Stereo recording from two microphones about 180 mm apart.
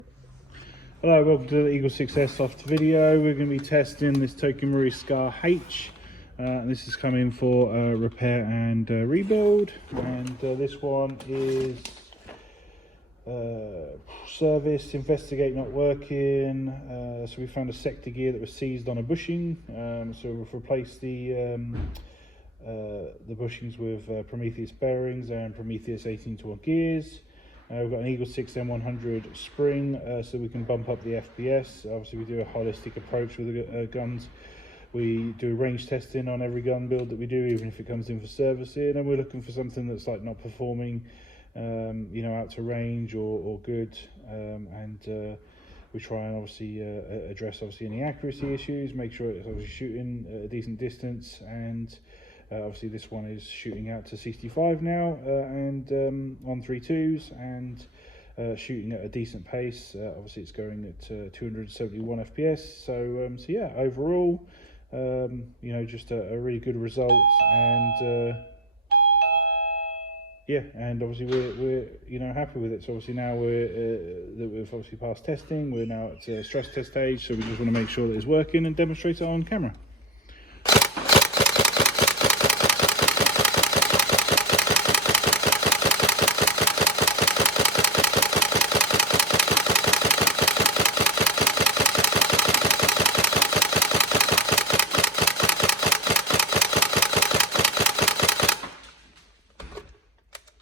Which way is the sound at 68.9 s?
60° right (ahead or behind).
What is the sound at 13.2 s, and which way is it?
Speech, 40° left (ahead or behind).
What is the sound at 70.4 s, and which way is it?
Speech, 45° left (ahead or behind).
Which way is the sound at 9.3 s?
40° left (ahead or behind).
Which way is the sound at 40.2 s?
45° left (ahead or behind).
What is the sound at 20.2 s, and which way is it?
Speech, 40° left (ahead or behind).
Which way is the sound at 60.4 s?
45° left (ahead or behind).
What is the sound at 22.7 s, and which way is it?
Speech, 40° left (ahead or behind).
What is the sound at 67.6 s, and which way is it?
Speech, 40° left (ahead or behind).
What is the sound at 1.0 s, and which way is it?
Speech, 60° left (ahead or behind).